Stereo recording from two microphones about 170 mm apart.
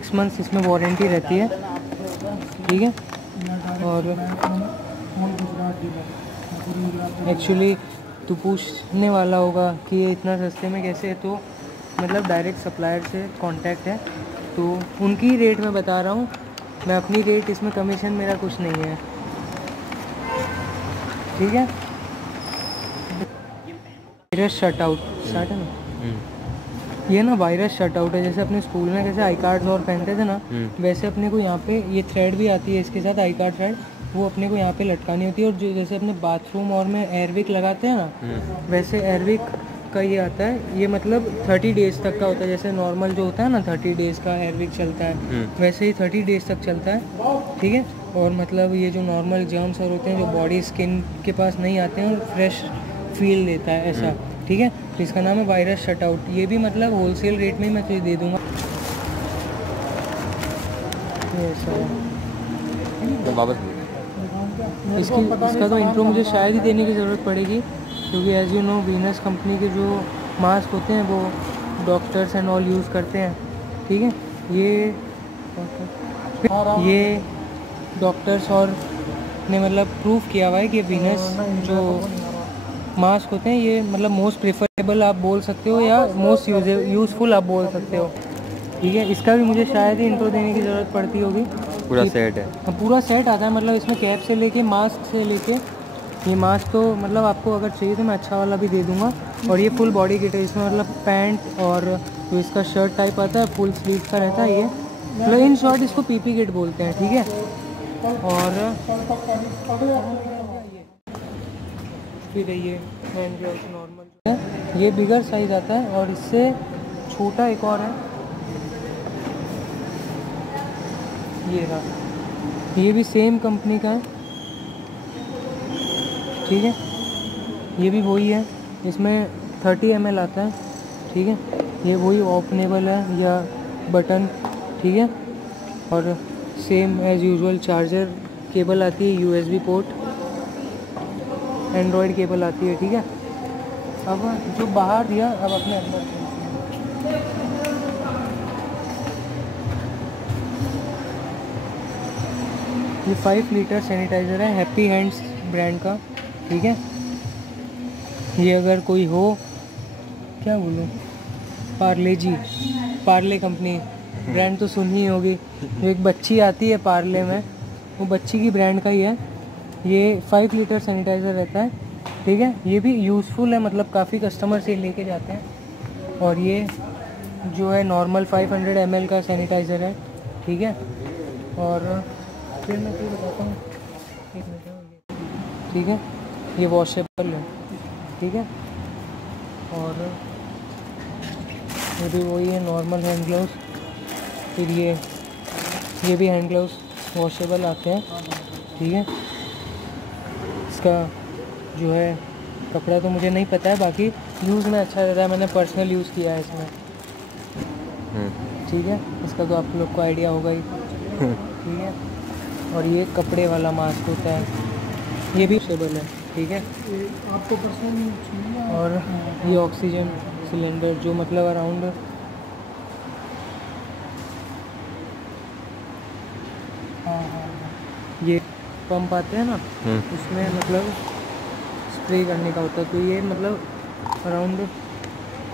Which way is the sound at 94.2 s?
25° right (ahead or behind).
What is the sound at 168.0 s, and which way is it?
Speech, 30° right (ahead or behind).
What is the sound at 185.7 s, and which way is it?
Speech, 30° left (ahead or behind).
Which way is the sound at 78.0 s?
25° right (ahead or behind).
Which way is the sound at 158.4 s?
40° right (ahead or behind).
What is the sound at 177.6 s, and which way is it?
Speech, 15° right (ahead or behind).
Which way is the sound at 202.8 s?
45° left (ahead or behind).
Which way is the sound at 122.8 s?
25° left (ahead or behind).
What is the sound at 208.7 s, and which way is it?
Speech, 25° left (ahead or behind).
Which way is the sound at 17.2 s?
20° right (ahead or behind).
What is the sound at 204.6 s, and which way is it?
Speech, 20° left (ahead or behind).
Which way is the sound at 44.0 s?
40° right (ahead or behind).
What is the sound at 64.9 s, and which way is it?
A woman's voice, 25° right (ahead or behind).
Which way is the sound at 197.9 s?
35° left (ahead or behind).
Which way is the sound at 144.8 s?
Centre (ahead or behind).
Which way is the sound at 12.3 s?
15° right (ahead or behind).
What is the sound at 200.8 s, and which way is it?
Speech, 40° left (ahead or behind).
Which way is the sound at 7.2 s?
30° right (ahead or behind).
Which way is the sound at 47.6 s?
70° right (ahead or behind).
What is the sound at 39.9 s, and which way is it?
Speech, centre (ahead or behind).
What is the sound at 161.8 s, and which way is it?
Speech, 45° right (ahead or behind).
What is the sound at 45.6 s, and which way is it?
Speech, 65° right (ahead or behind).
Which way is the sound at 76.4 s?
10° right (ahead or behind).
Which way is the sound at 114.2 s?
30° left (ahead or behind).